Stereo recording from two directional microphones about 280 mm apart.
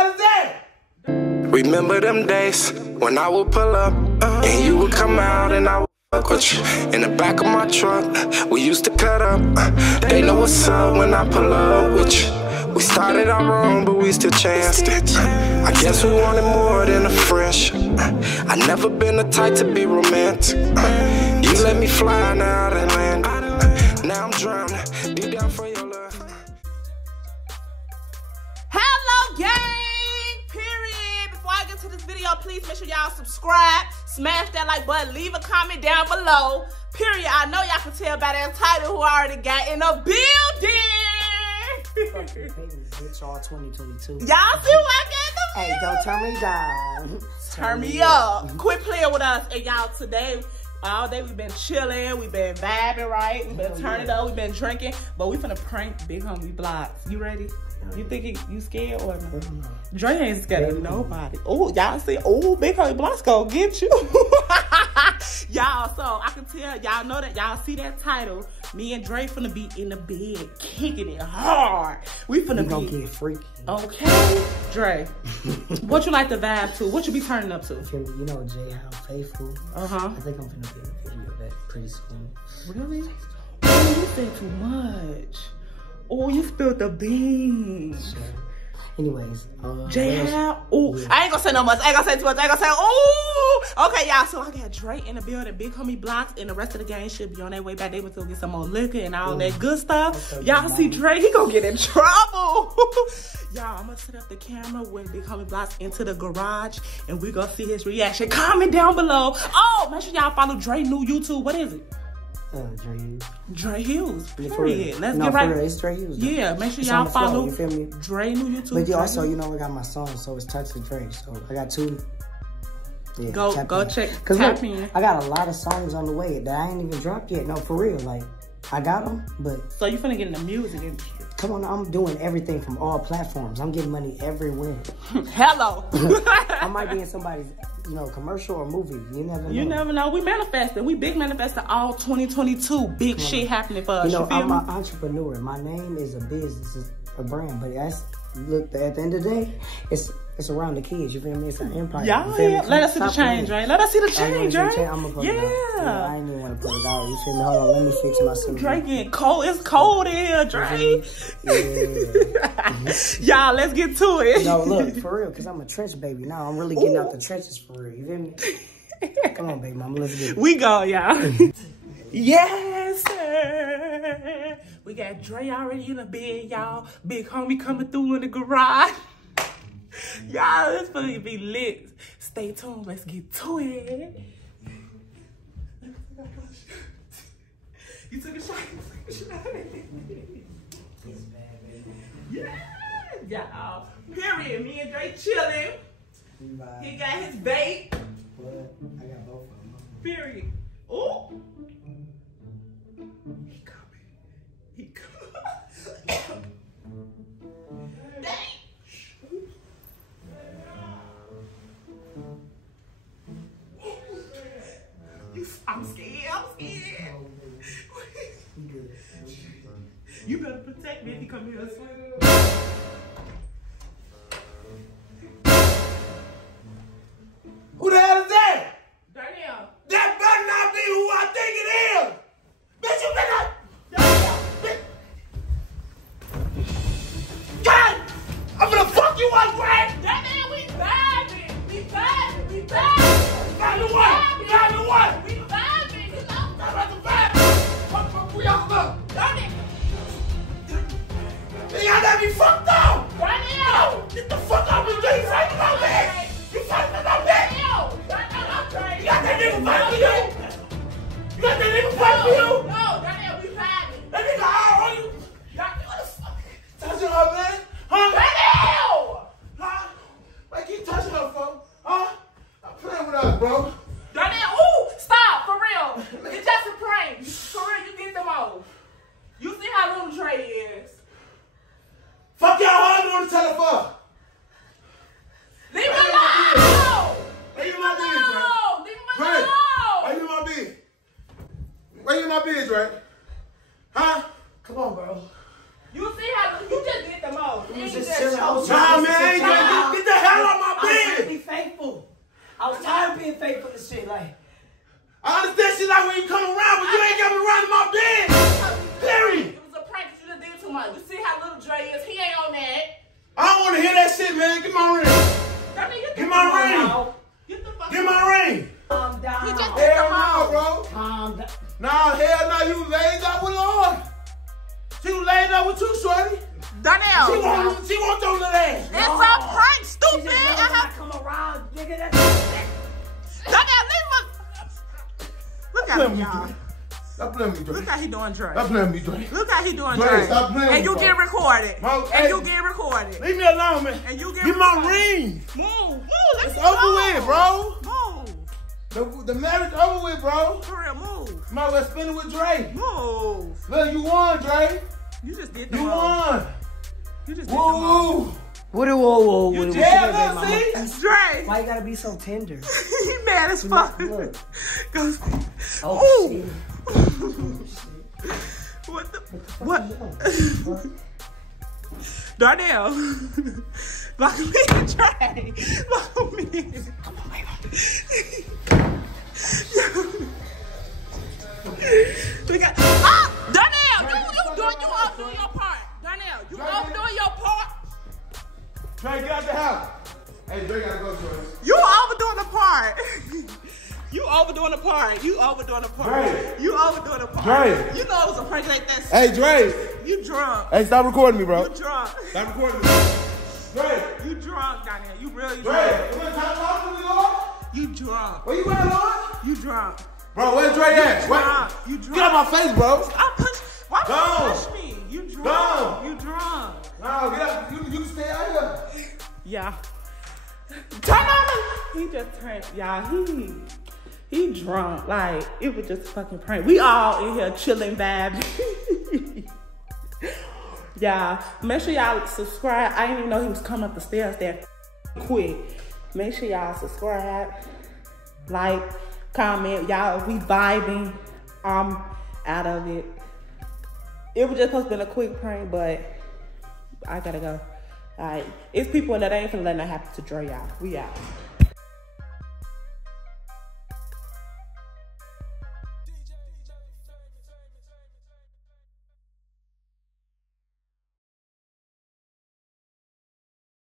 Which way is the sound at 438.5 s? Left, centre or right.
Centre.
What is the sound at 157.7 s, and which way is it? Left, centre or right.
Speech, left.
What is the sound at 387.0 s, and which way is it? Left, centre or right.
Speech, centre.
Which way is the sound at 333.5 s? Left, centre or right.
Centre.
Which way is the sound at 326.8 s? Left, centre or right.
Centre.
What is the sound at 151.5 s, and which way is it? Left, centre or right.
A woman's voice, centre.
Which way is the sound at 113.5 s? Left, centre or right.
Centre.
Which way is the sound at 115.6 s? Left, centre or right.
Centre.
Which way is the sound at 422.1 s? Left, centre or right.
Centre.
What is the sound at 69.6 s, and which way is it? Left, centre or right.
Speech, centre.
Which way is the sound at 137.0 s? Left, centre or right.
Centre.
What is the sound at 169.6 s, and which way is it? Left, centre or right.
A woman's voice, centre.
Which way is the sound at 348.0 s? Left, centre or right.
Centre.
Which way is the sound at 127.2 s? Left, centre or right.
Centre.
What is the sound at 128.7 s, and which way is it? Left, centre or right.
Speech, centre.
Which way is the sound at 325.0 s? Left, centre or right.
Centre.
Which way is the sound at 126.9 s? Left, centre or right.
Centre.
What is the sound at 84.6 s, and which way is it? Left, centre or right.
Speech, centre.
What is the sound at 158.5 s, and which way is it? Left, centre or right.
A woman's voice, centre.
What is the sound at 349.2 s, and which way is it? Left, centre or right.
Speech, centre.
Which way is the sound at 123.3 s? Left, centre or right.
Centre.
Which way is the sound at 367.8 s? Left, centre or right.
Centre.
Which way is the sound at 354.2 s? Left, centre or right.
Centre.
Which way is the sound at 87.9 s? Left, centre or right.
Centre.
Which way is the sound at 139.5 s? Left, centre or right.
Centre.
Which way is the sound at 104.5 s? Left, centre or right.
Centre.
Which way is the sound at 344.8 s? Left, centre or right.
Right.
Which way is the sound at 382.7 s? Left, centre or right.
Centre.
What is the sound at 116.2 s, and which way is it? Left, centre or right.
A woman's voice, centre.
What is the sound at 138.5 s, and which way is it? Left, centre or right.
A woman's voice, centre.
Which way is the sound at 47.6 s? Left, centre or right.
Centre.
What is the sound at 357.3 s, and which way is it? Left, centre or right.
Speech, centre.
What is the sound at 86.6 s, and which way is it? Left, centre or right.
Speech, centre.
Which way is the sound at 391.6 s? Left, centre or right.
Centre.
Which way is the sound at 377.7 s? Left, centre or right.
Right.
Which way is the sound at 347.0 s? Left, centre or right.
Centre.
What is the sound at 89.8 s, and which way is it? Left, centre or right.
Speech, centre.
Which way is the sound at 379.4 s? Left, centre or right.
Centre.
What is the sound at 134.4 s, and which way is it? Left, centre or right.
A woman's voice, centre.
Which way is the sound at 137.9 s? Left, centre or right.
Centre.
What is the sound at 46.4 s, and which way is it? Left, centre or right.
Music, centre.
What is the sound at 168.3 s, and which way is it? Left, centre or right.
Speech, centre.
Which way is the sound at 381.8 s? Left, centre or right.
Right.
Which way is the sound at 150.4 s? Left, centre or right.
Centre.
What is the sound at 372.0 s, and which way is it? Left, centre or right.
Speech, centre.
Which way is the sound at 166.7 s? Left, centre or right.
Centre.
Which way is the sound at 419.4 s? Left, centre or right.
Centre.